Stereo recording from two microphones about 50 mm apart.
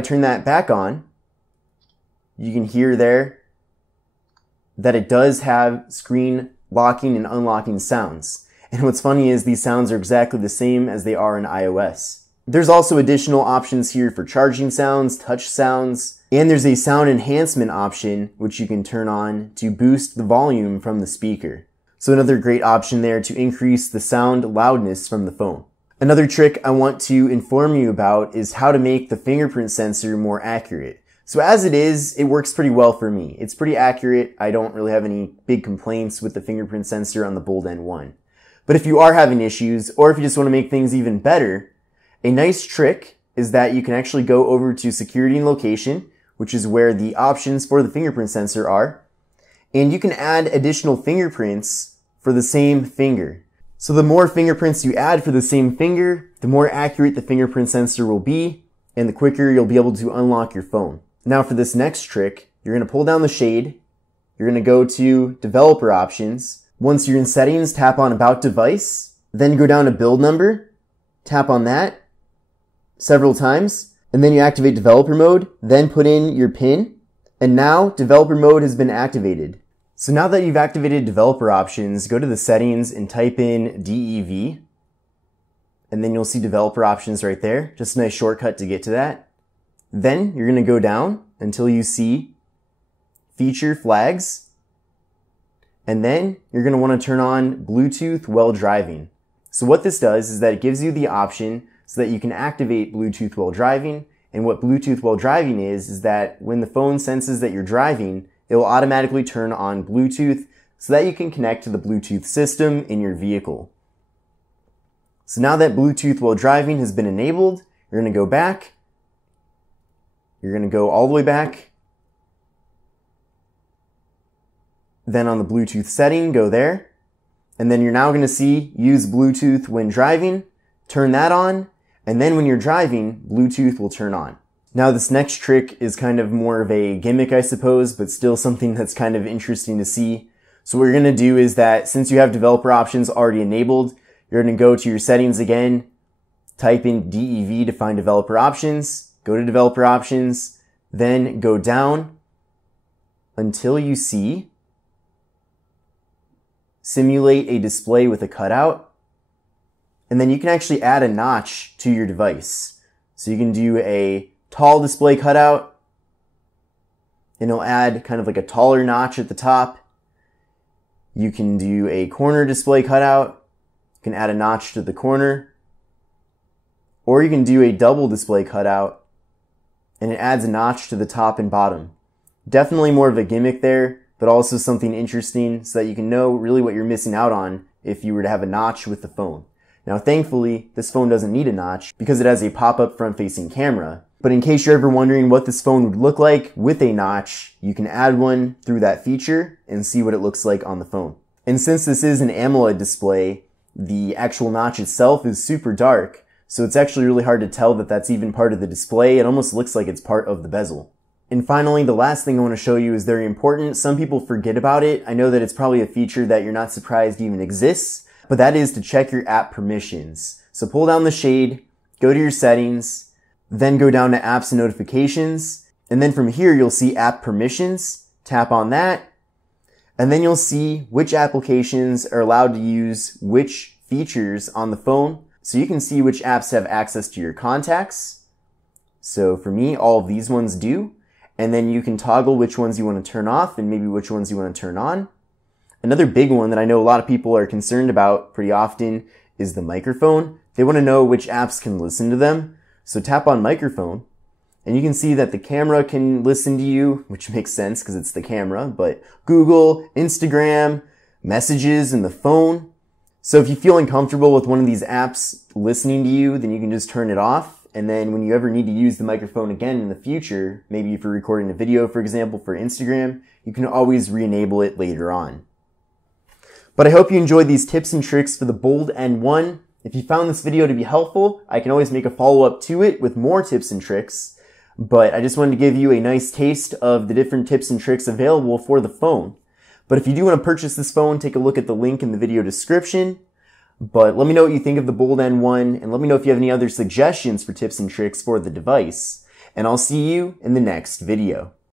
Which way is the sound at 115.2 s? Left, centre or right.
Centre.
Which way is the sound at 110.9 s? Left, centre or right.
Right.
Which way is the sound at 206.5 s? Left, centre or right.
Centre.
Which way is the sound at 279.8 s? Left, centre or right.
Right.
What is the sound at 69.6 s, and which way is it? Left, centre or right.
Speech, right.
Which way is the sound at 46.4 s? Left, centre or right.
Centre.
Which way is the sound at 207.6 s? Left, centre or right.
Right.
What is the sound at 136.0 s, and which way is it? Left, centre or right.
Speech, centre.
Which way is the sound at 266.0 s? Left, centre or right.
Centre.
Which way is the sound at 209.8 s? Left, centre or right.
Centre.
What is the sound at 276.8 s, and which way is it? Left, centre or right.
Speech, centre.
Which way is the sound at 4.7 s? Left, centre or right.
Centre.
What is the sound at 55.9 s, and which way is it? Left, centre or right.
Speech, left.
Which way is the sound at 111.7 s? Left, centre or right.
Centre.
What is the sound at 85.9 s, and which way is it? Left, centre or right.
Speech, centre.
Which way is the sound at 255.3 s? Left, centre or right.
Centre.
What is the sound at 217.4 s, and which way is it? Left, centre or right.
Speech, centre.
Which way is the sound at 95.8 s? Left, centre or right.
Centre.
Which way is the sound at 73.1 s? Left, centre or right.
Right.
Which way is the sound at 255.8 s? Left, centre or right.
Centre.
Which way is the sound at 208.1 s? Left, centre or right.
Centre.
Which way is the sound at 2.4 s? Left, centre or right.
Centre.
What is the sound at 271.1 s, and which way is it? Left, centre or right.
Speech, centre.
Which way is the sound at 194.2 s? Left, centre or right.
Right.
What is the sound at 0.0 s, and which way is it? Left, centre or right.
Speech, centre.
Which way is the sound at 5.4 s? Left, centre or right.
Centre.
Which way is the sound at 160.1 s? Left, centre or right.
Centre.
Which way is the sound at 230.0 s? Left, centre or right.
Centre.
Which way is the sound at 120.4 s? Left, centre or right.
Centre.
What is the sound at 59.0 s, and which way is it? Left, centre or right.
Speech, centre.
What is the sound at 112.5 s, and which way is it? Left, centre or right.
Speech, centre.